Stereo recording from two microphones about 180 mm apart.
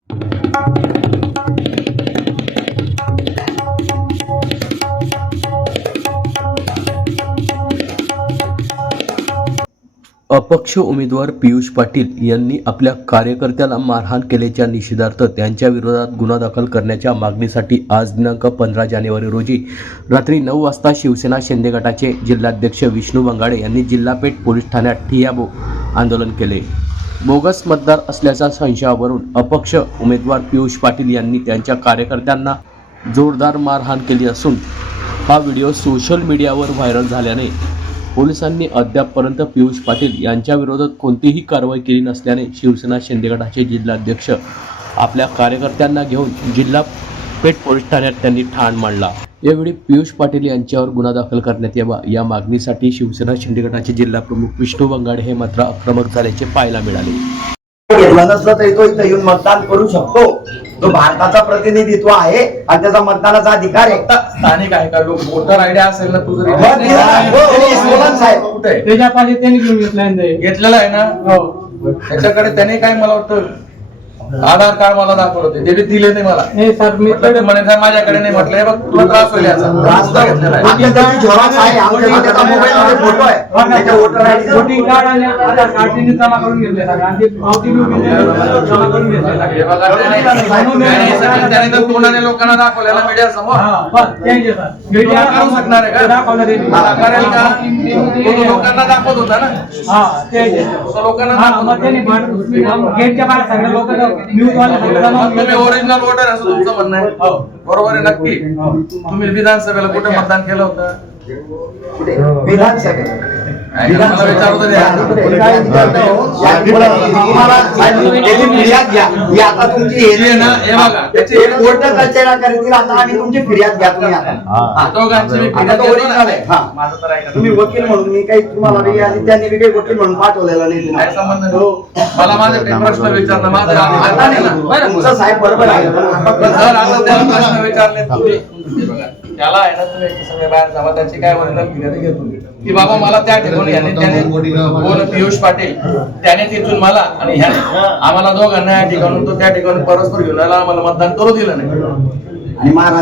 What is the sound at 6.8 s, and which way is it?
Music, 45° right (ahead or behind).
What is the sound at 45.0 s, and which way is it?
A man's voice, 40° right (ahead or behind).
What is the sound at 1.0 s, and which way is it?
Music, 35° right (ahead or behind).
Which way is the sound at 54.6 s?
30° right (ahead or behind).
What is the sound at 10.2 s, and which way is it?
A man's voice, 15° right (ahead or behind).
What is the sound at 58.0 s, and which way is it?
Speech, centre (ahead or behind).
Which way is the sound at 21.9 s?
15° right (ahead or behind).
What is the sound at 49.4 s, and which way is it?
Speech, 25° right (ahead or behind).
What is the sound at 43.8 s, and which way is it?
Speech, 30° right (ahead or behind).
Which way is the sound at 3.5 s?
45° right (ahead or behind).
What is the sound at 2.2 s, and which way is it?
Music, 40° right (ahead or behind).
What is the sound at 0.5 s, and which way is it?
Tabla, 15° right (ahead or behind).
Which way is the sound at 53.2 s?
45° right (ahead or behind).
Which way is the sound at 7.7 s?
45° right (ahead or behind).